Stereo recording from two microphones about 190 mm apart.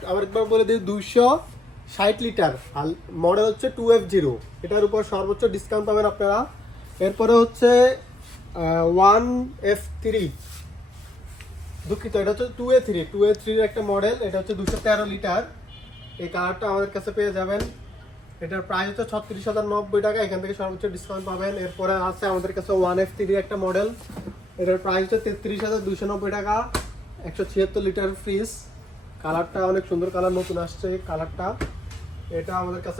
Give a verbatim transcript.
আবার বলে দিই দুইশো ষাট লিটার আর মডেল হচ্ছে টু এফ জিরো, এটার উপর সর্বোচ্চ ডিসকাউন্ট পাবেন আপনারা। এরপরে হচ্ছে ওয়ান এফ থ্রি, দুঃখিত এটা হচ্ছে টু এ থ্রি, টু এ থ্রির একটা মডেল, এটা হচ্ছে দুশো তেরো লিটার। এই কারটা আমাদের কাছে পেয়ে যাবেন, এটার প্রাইস হচ্ছে ছত্রিশ হাজার নব্বই টাকা, এখান থেকে সর্বোচ্চ ডিসকাউন্ট পাবেন। এরপরে আছে আমাদের কাছে ওয়ান এফ থ্রির একটা মডেল, এটার প্রাইস হচ্ছে তেত্রিশ হাজার দুশো নব্বই টাকা, একশো ছিয়াত্তর লিটার ফ্রিজ। কালারটা অনেক সুন্দর কালার, নতুন আসছে কালারটা। এটা আমাদের কাছে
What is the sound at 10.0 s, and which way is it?
Speech, centre (ahead or behind).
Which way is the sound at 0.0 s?
35° left (ahead or behind).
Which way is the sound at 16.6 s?
Centre (ahead or behind).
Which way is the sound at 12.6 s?
30° left (ahead or behind).